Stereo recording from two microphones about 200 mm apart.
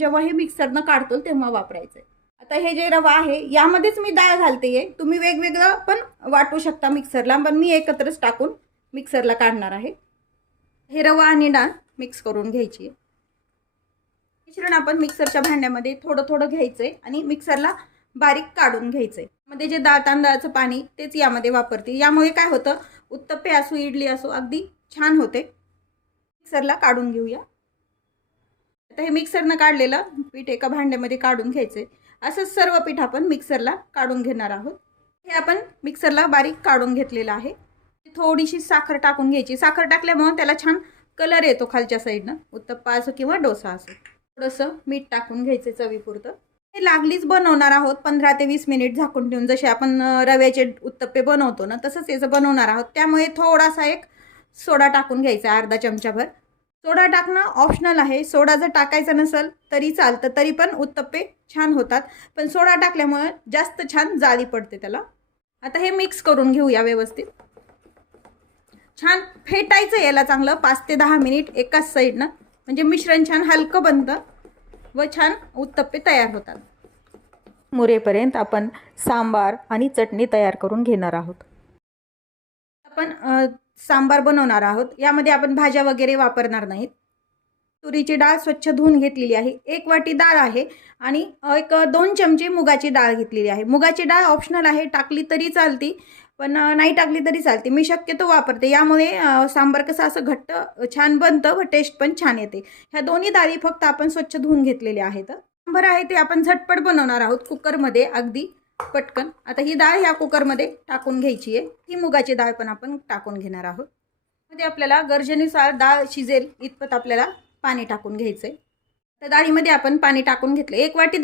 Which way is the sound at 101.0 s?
45° left (ahead or behind).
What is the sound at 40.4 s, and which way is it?
A woman's voice, 45° left (ahead or behind).